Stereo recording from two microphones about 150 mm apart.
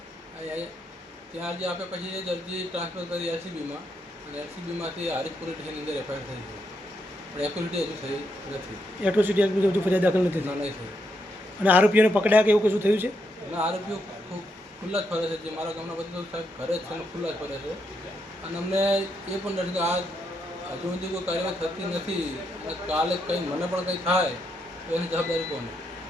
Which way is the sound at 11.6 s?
10° right (ahead or behind).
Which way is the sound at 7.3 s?
45° right (ahead or behind).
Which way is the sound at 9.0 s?
10° right (ahead or behind).